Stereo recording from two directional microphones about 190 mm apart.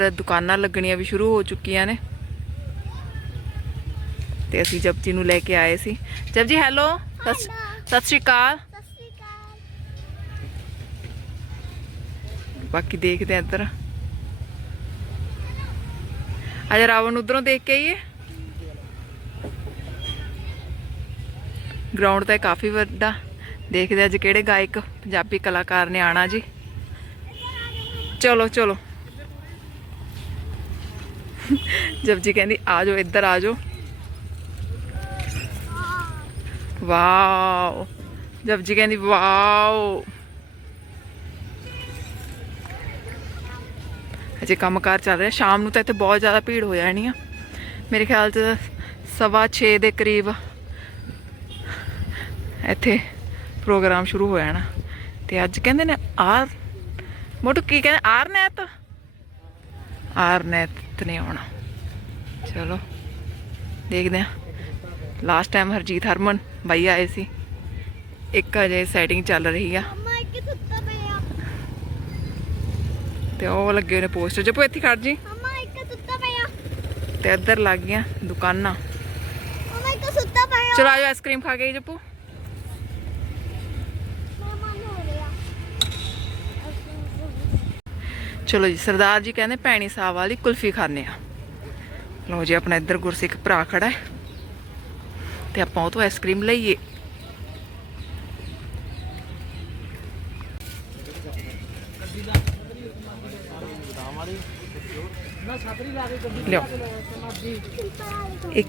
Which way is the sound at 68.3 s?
Centre (ahead or behind).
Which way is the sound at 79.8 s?
15° left (ahead or behind).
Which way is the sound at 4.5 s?
15° right (ahead or behind).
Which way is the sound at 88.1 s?
Centre (ahead or behind).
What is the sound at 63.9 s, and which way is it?
Speech, 5° right (ahead or behind).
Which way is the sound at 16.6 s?
5° left (ahead or behind).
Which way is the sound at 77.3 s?
15° right (ahead or behind).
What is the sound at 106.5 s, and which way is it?
Speech, 5° left (ahead or behind).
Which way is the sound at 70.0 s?
30° right (ahead or behind).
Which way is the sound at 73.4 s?
5° right (ahead or behind).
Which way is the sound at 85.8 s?
55° right (ahead or behind).